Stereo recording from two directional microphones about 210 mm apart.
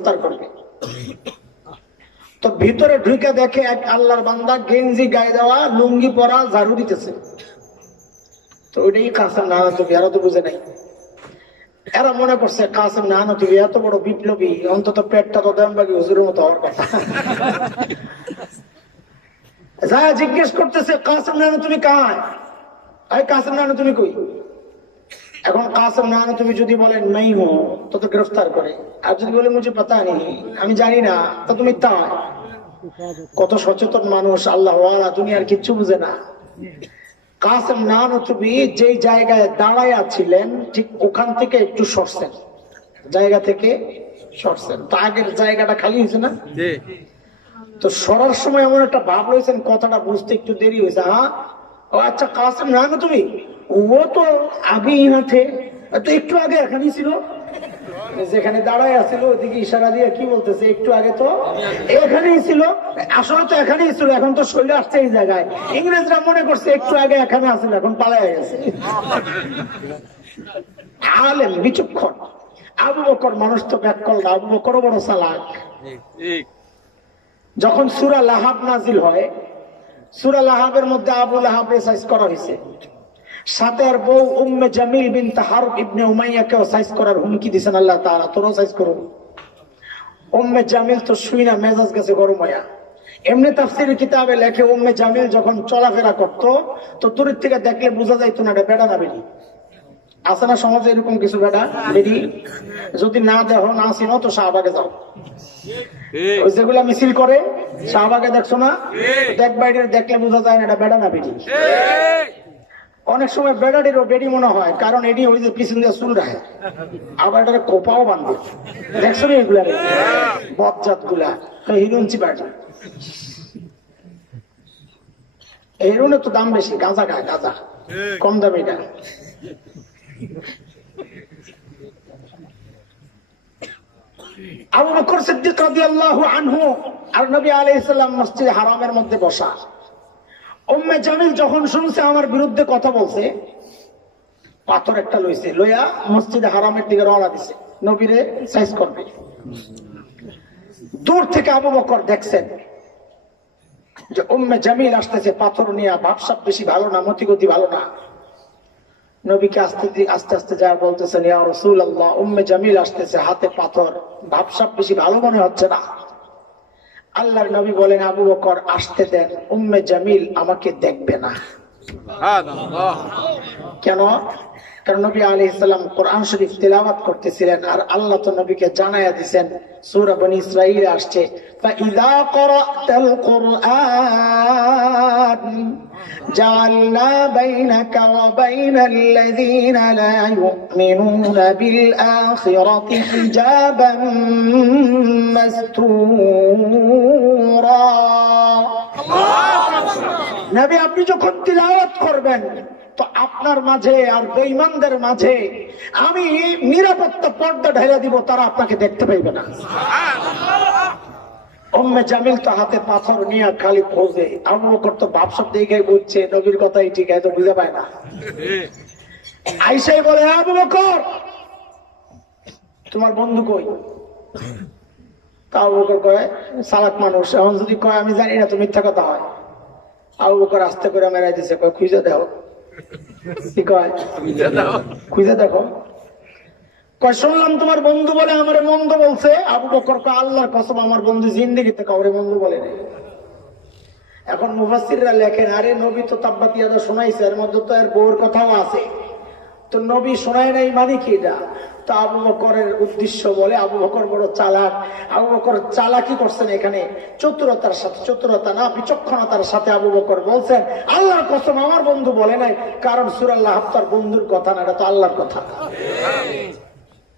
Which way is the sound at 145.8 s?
40° right (ahead or behind).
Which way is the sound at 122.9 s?
20° left (ahead or behind).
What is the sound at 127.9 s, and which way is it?
A man's voice, 10° right (ahead or behind).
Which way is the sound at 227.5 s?
35° right (ahead or behind).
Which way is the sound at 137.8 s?
35° right (ahead or behind).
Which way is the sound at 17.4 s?
25° right (ahead or behind).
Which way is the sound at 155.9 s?
40° left (ahead or behind).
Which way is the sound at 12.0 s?
35° right (ahead or behind).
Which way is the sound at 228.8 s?
40° left (ahead or behind).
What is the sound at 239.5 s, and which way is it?
A man's voice, 40° left (ahead or behind).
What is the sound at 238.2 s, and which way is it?
A man's voice, 40° left (ahead or behind).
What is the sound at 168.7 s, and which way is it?
Speech, 40° right (ahead or behind).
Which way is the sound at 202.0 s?
40° left (ahead or behind).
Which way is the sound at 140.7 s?
45° left (ahead or behind).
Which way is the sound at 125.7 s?
45° left (ahead or behind).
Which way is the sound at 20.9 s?
40° right (ahead or behind).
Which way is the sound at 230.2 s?
45° left (ahead or behind).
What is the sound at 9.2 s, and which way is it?
A man's voice, 35° right (ahead or behind).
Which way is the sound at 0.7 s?
45° left (ahead or behind).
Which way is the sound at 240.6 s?
35° right (ahead or behind).